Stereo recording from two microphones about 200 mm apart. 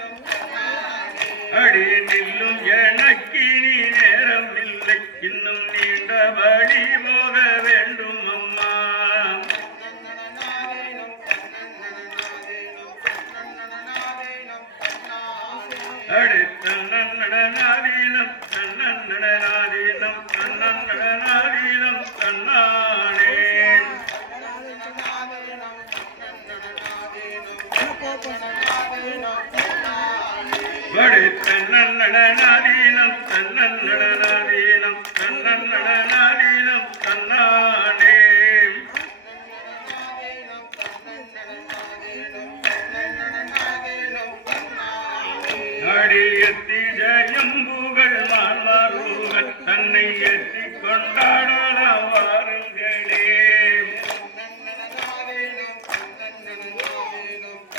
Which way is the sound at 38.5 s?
60° left (ahead or behind).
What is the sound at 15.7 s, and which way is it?
Music, 65° left (ahead or behind).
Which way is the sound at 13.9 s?
65° left (ahead or behind).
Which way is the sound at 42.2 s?
65° left (ahead or behind).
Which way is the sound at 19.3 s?
60° left (ahead or behind).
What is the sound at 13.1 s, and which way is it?
Music, 65° left (ahead or behind).